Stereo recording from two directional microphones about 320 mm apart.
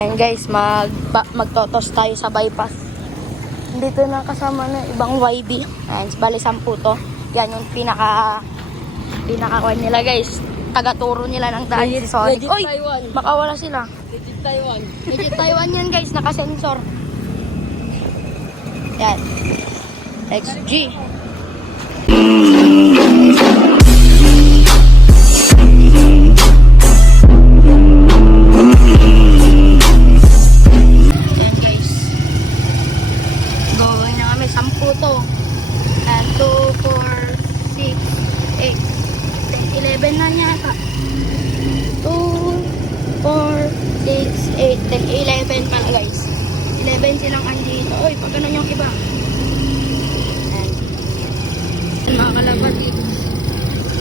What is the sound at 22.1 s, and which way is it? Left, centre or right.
Music, centre.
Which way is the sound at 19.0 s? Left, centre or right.
Right.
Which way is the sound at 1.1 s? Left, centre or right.
Centre.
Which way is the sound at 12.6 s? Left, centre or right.
Centre.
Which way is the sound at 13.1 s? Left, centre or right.
Centre.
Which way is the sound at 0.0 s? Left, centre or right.
Centre.